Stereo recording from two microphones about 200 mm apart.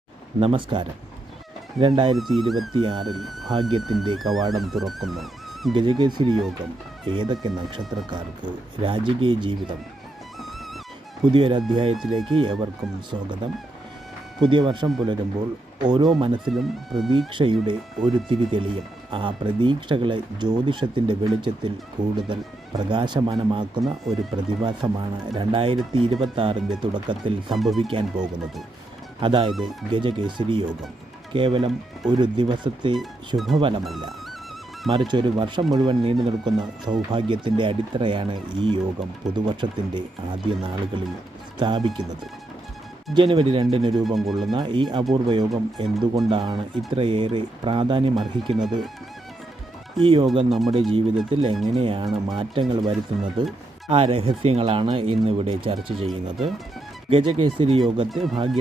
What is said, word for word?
നമസ്കാരം. രണ്ടായിരത്തി ഇരുപത്തി ആറിൽ ഭാഗ്യത്തിൻ്റെ കവാടം തുറക്കുന്നു. ഗജകേസരി യോഗം ഏതൊക്കെ നക്ഷത്രക്കാർക്ക് രാജകീയ ജീവിതം. പുതിയൊരധ്യായത്തിലേക്ക് ഏവർക്കും സ്വാഗതം. പുതിയ വർഷം പുലരുമ്പോൾ ഓരോ മനസ്സിലും പ്രതീക്ഷയുടെ ഒരു തിരി തെളിയും. ആ പ്രതീക്ഷകളെ ജ്യോതിഷത്തിൻ്റെ വെളിച്ചത്തിൽ കൂടുതൽ പ്രകാശമാനമാക്കുന്ന ഒരു പ്രതിഭാസമാണ് രണ്ടായിരത്തി ഇരുപത്തി ആറിൻ്റെ തുടക്കത്തിൽ സംഭവിക്കാൻ പോകുന്നത്. അതായത് ഗജകേസരി യോഗം. കേവലം ഒരു ദിവസത്തെ ശുഭഫലമല്ല, മറിച്ച് ഒരു വർഷം മുഴുവൻ നീണ്ടു നിൽക്കുന്ന സൗഭാഗ്യത്തിൻ്റെ അടിത്തറയാണ് ഈ യോഗം പുതുവർഷത്തിൻ്റെ ആദ്യ നാളുകളിൽ സ്ഥാപിക്കുന്നത്. ജനുവരി രണ്ടിന് രൂപം കൊള്ളുന്ന ഈ അപൂർവ യോഗം എന്തുകൊണ്ടാണ് ഇത്രയേറെ പ്രാധാന്യം അർഹിക്കുന്നത്? ഈ യോഗം നമ്മുടെ ജീവിതത്തിൽ എങ്ങനെയാണ് മാറ്റങ്ങൾ വരുത്തുന്നത്? ആ രഹസ്യങ്ങളാണ് ഇന്നിവിടെ ചർച്ച ചെയ്യുന്നത്. ഗജകേസരി യോഗത്തെ ഭാഗ്യ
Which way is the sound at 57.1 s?
25° right (ahead or behind).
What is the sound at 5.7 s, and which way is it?
Speech, 25° right (ahead or behind).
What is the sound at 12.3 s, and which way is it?
Speech, 25° right (ahead or behind).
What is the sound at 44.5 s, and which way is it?
Speech, 25° right (ahead or behind).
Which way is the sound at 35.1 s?
25° right (ahead or behind).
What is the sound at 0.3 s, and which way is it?
Speech, 25° right (ahead or behind).